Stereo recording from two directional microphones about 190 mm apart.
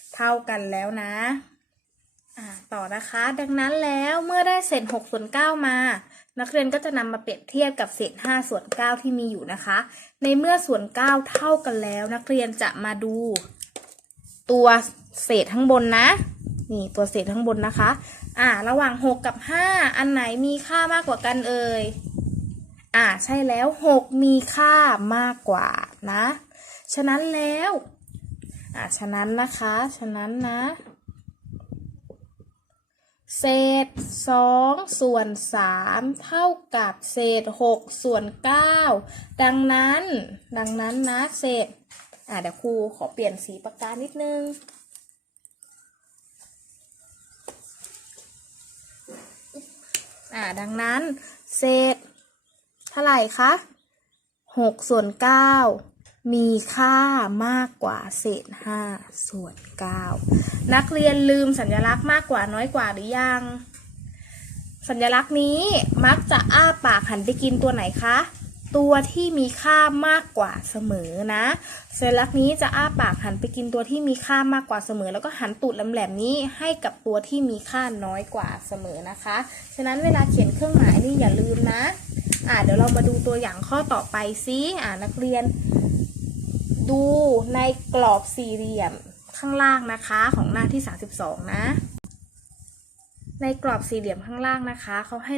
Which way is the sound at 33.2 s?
20° left (ahead or behind).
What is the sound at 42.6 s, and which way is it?
Speech, 10° right (ahead or behind).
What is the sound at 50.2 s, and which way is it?
Speech, 5° right (ahead or behind).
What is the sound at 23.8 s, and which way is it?
Speech, 10° left (ahead or behind).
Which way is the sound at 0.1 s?
15° left (ahead or behind).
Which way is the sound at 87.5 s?
25° right (ahead or behind).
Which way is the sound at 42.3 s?
10° left (ahead or behind).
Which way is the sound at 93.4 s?
5° right (ahead or behind).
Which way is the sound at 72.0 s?
15° left (ahead or behind).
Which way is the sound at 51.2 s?
15° left (ahead or behind).